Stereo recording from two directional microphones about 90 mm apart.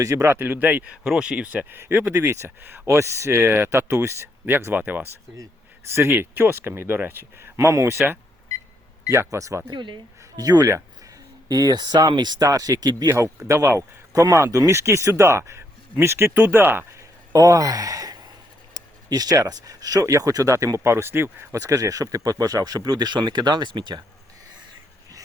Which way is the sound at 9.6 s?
60° right (ahead or behind).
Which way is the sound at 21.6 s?
40° right (ahead or behind).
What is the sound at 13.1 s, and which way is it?
Speech, 35° right (ahead or behind).